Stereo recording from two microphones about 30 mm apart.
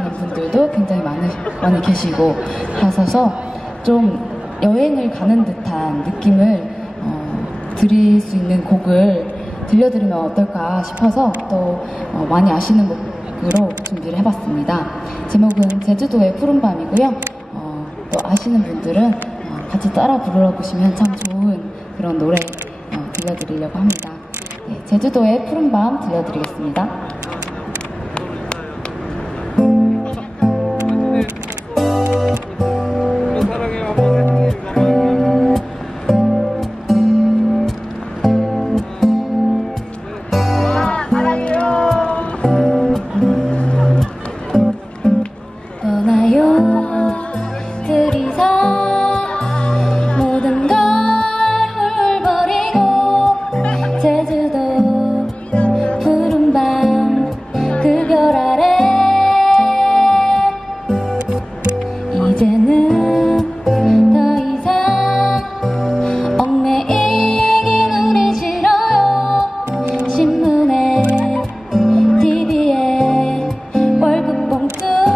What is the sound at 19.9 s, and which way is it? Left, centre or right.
A woman's voice, centre.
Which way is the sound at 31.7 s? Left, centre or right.
Centre.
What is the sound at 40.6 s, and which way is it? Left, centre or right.
Music, left.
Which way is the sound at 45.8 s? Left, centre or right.
Left.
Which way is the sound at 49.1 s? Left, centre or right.
Left.